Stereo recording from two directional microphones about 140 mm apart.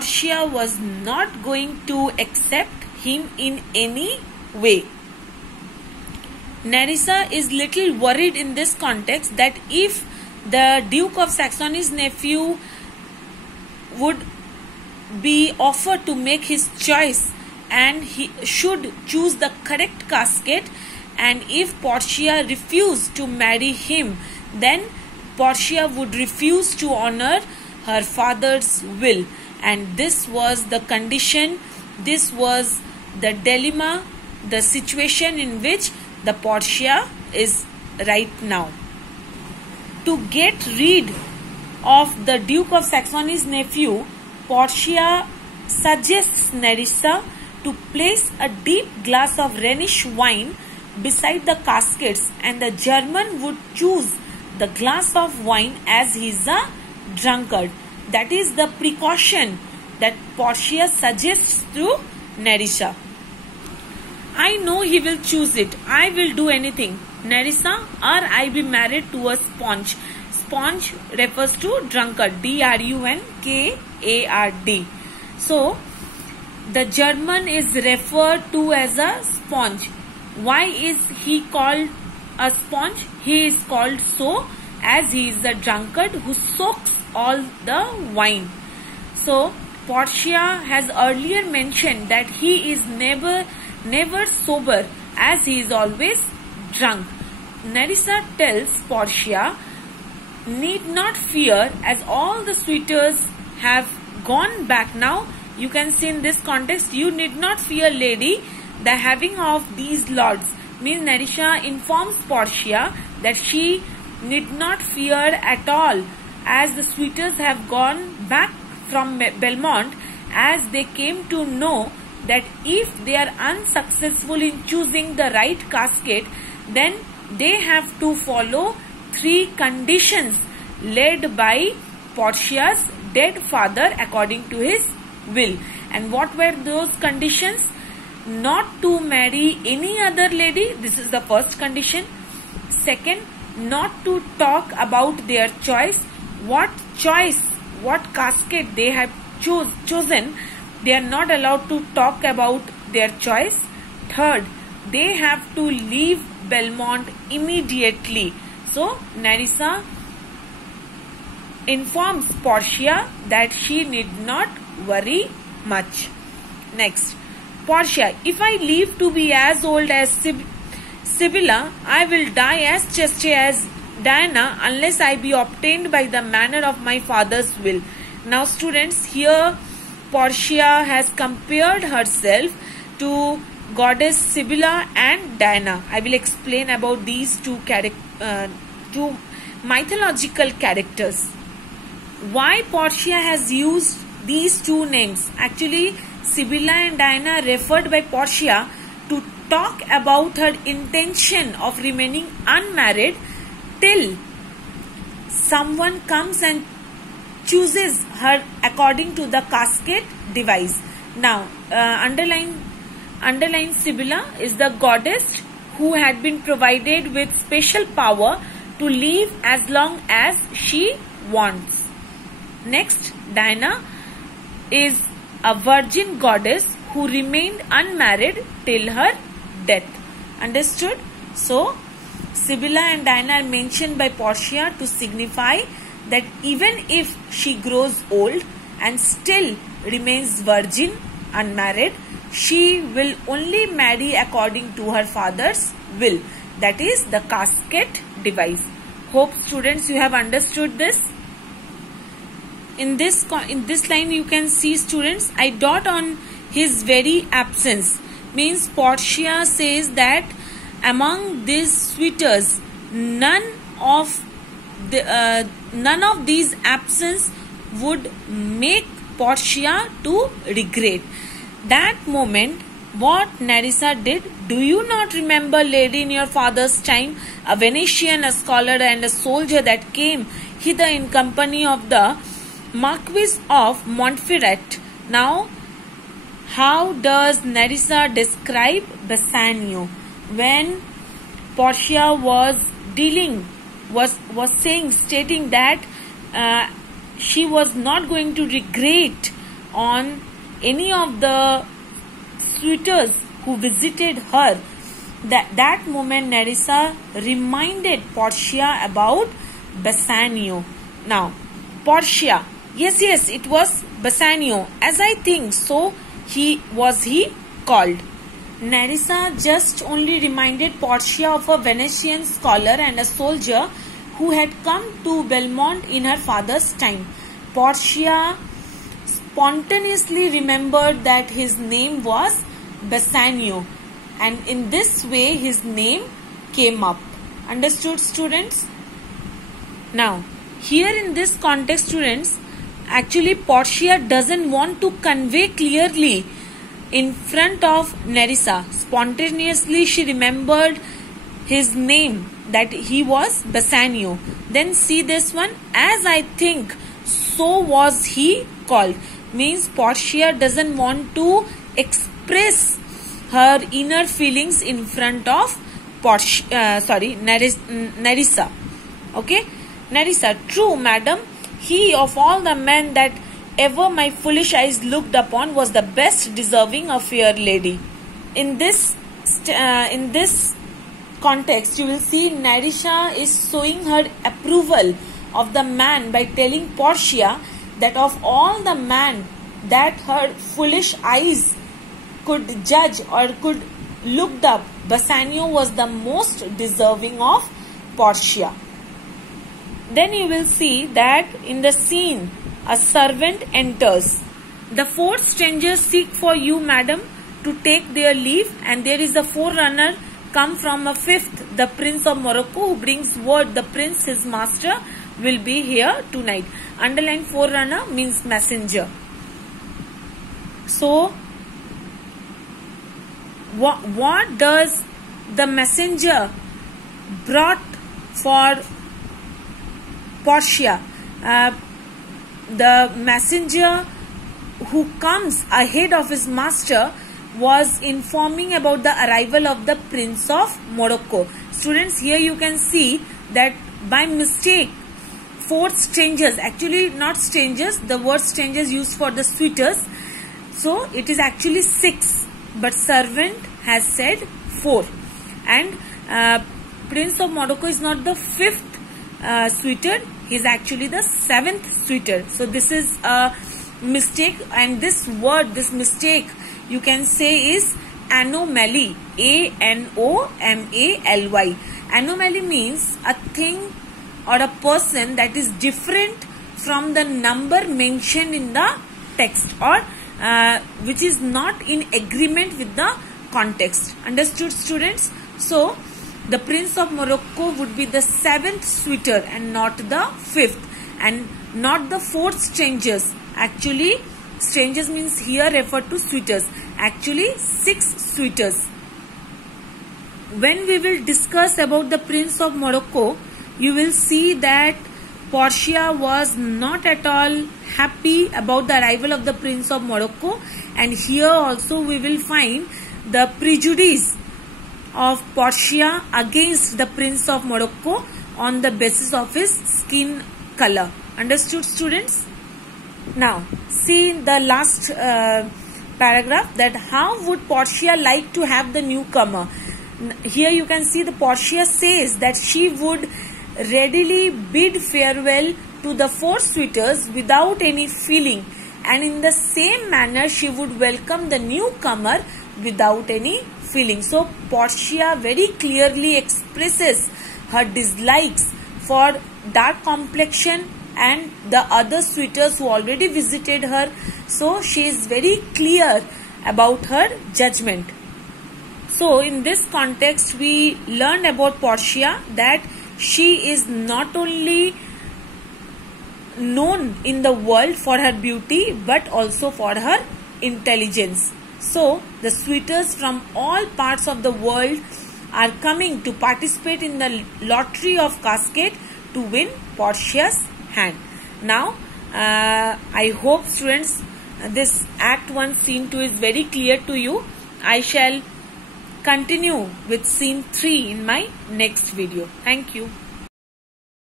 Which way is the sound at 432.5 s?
20° left (ahead or behind).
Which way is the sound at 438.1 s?
20° left (ahead or behind).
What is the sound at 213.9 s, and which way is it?
A woman's voice, 10° left (ahead or behind).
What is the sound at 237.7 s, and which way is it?
A woman's voice, 20° left (ahead or behind).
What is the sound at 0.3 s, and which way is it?
A woman's voice, 5° left (ahead or behind).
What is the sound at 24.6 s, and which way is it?
A woman's voice, centre (ahead or behind).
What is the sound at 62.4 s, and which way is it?
A woman's voice, 5° left (ahead or behind).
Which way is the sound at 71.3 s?
10° left (ahead or behind).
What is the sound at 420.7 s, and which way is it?
A woman's voice, 25° left (ahead or behind).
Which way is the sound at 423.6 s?
15° left (ahead or behind).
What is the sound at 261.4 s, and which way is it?
A woman's voice, centre (ahead or behind).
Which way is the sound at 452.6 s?
15° left (ahead or behind).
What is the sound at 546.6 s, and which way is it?
A woman's voice, 20° left (ahead or behind).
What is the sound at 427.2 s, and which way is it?
A woman's voice, 20° left (ahead or behind).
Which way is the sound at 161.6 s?
10° left (ahead or behind).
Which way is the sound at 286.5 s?
10° left (ahead or behind).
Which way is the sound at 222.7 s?
10° left (ahead or behind).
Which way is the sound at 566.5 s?
20° left (ahead or behind).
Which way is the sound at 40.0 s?
10° left (ahead or behind).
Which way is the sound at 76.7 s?
15° left (ahead or behind).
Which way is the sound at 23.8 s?
Centre (ahead or behind).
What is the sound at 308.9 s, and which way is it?
A woman's voice, 15° left (ahead or behind).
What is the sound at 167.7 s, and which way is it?
A woman's voice, 10° left (ahead or behind).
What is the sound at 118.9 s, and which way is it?
A woman's voice, 10° left (ahead or behind).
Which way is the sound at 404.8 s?
10° left (ahead or behind).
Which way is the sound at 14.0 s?
Centre (ahead or behind).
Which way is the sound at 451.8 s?
20° left (ahead or behind).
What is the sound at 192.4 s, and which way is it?
A woman's voice, 10° left (ahead or behind).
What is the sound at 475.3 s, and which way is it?
A woman's voice, 20° left (ahead or behind).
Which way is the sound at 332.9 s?
25° left (ahead or behind).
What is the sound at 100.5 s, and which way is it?
A woman's voice, 10° left (ahead or behind).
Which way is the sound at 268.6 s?
Centre (ahead or behind).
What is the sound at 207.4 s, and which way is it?
A woman's voice, 20° left (ahead or behind).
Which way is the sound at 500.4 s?
15° left (ahead or behind).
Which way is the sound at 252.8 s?
Centre (ahead or behind).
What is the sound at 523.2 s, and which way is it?
A woman's voice, 15° left (ahead or behind).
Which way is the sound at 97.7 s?
10° left (ahead or behind).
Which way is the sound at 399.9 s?
10° left (ahead or behind).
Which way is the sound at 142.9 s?
10° left (ahead or behind).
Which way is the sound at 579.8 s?
20° left (ahead or behind).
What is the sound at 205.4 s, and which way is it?
A woman's voice, 20° left (ahead or behind).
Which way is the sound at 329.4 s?
25° left (ahead or behind).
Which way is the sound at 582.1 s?
15° left (ahead or behind).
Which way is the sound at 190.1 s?
5° left (ahead or behind).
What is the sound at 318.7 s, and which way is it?
A woman's voice, 20° left (ahead or behind).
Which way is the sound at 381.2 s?
20° left (ahead or behind).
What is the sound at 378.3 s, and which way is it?
A woman's voice, 15° left (ahead or behind).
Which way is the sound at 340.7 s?
5° left (ahead or behind).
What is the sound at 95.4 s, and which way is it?
A woman's voice, 10° left (ahead or behind).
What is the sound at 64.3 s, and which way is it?
A woman's voice, 10° left (ahead or behind).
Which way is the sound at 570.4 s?
20° left (ahead or behind).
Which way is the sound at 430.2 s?
20° left (ahead or behind).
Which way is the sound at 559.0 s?
15° left (ahead or behind).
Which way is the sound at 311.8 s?
10° left (ahead or behind).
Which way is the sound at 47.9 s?
15° left (ahead or behind).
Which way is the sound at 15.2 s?
Centre (ahead or behind).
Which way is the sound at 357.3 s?
Centre (ahead or behind).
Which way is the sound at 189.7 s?
5° left (ahead or behind).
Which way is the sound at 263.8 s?
Centre (ahead or behind).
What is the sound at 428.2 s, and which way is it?
A woman's voice, 20° left (ahead or behind).